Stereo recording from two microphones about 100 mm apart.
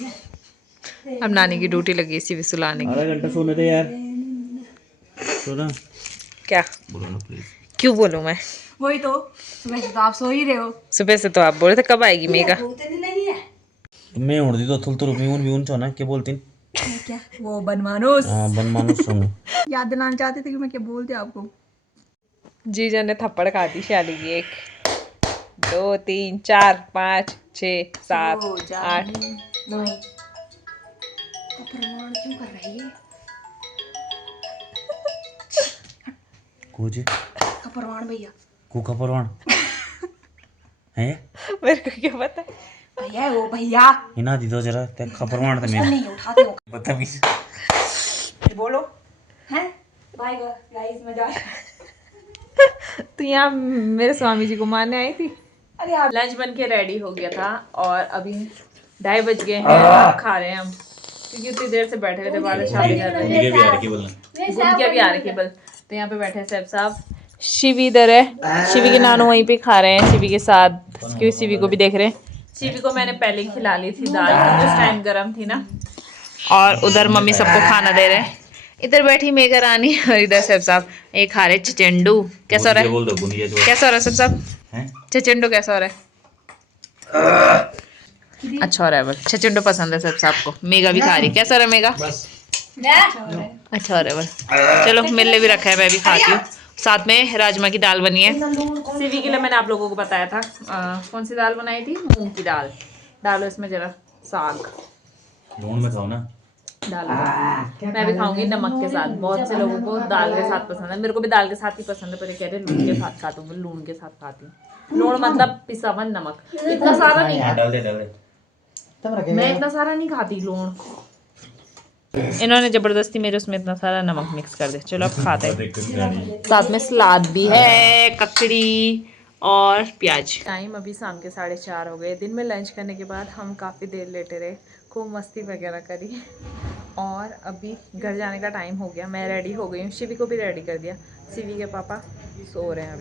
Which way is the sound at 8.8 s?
10° right (ahead or behind).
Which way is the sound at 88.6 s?
25° left (ahead or behind).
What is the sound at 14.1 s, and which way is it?
A woman's voice, 5° right (ahead or behind).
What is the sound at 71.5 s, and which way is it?
A woman's voice, 5° right (ahead or behind).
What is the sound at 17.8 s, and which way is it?
Speech, 20° left (ahead or behind).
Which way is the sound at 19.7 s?
40° left (ahead or behind).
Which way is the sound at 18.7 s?
15° left (ahead or behind).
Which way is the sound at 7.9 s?
20° right (ahead or behind).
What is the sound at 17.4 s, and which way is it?
Speech, 35° left (ahead or behind).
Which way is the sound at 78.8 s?
30° left (ahead or behind).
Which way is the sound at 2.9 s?
90° right.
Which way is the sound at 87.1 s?
60° right (ahead or behind).